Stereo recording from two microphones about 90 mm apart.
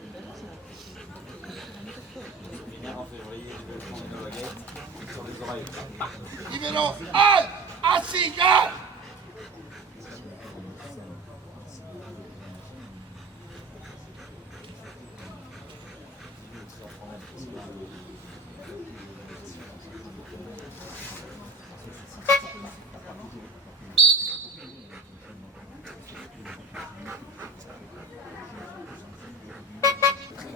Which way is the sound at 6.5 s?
65° right (ahead or behind).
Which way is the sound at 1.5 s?
Centre (ahead or behind).